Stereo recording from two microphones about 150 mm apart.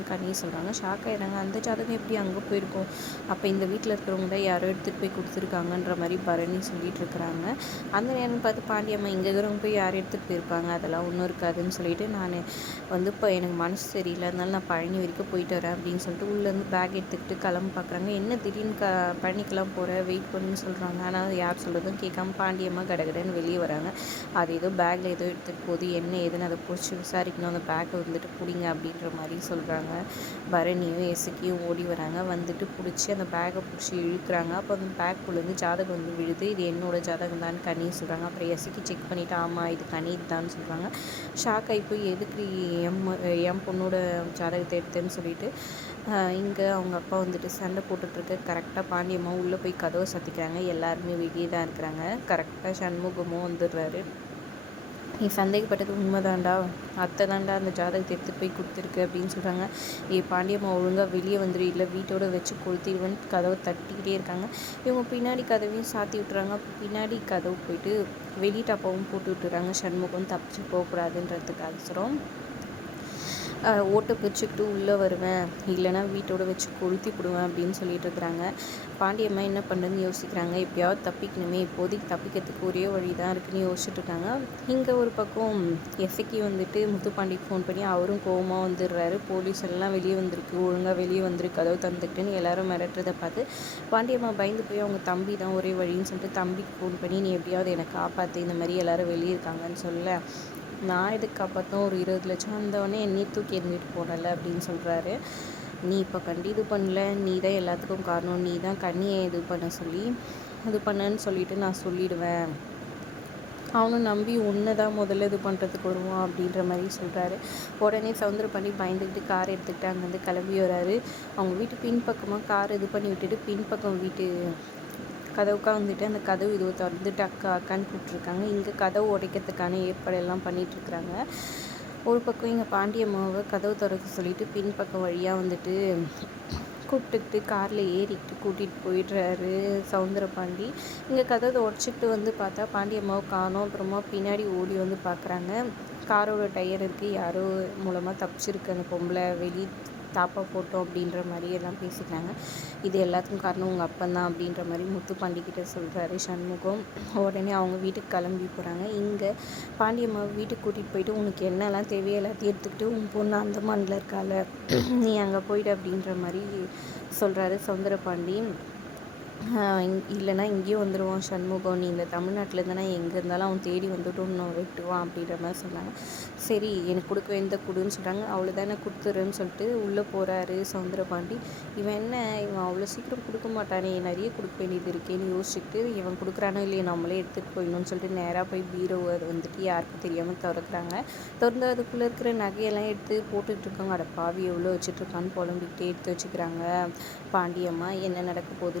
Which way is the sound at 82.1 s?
25° left (ahead or behind).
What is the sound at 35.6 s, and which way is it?
Speech, 25° left (ahead or behind).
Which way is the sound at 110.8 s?
25° left (ahead or behind).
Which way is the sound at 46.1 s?
25° left (ahead or behind).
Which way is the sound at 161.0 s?
25° left (ahead or behind).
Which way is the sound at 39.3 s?
25° left (ahead or behind).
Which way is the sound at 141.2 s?
25° left (ahead or behind).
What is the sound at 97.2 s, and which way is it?
Speech, 25° left (ahead or behind).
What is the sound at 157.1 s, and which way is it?
Speech, 25° left (ahead or behind).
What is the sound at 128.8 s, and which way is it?
A woman's voice, 25° left (ahead or behind).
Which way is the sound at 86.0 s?
25° left (ahead or behind).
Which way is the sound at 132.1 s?
25° left (ahead or behind).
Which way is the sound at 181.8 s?
25° left (ahead or behind).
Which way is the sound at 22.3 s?
25° left (ahead or behind).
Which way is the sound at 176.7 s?
25° left (ahead or behind).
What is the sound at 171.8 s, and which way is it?
Speech, 25° left (ahead or behind).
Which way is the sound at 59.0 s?
25° left (ahead or behind).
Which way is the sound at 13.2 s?
25° left (ahead or behind).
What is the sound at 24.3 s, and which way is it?
Speech, 25° left (ahead or behind).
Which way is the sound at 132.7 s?
25° left (ahead or behind).